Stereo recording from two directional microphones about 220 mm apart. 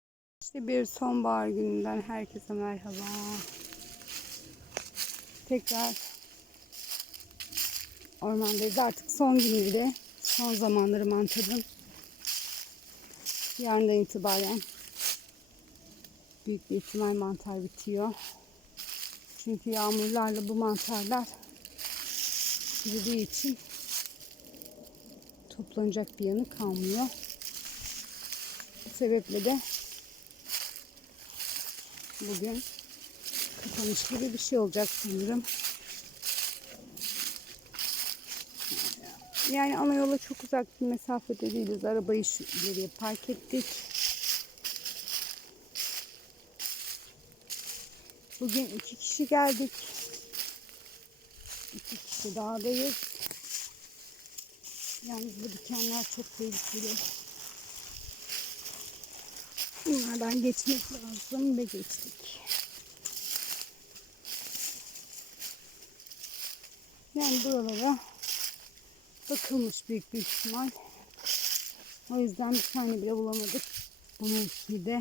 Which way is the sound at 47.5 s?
40° right (ahead or behind).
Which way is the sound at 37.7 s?
45° right (ahead or behind).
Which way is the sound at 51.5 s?
45° right (ahead or behind).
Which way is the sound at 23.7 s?
45° right (ahead or behind).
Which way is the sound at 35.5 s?
45° right (ahead or behind).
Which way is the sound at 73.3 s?
45° right (ahead or behind).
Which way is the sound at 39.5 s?
10° left (ahead or behind).